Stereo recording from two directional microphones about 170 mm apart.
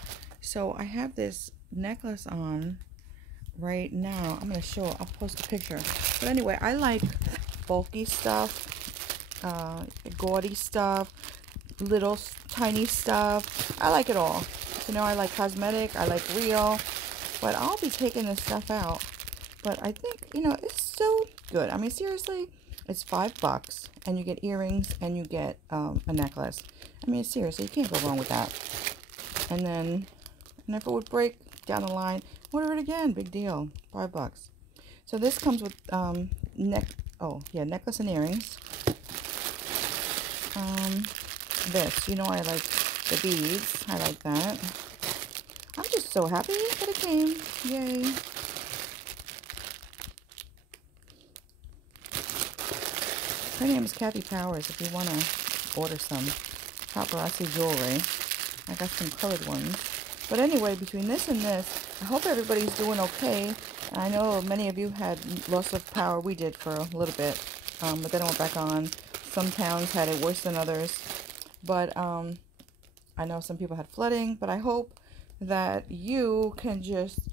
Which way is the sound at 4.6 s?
15° right (ahead or behind).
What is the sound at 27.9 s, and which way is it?
Speech, 35° right (ahead or behind).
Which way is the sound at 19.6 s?
15° right (ahead or behind).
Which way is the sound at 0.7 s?
15° right (ahead or behind).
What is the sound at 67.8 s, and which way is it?
Speech, 30° right (ahead or behind).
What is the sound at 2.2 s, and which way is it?
Speech, 25° right (ahead or behind).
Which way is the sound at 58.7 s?
15° right (ahead or behind).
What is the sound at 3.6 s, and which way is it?
Speech, 20° right (ahead or behind).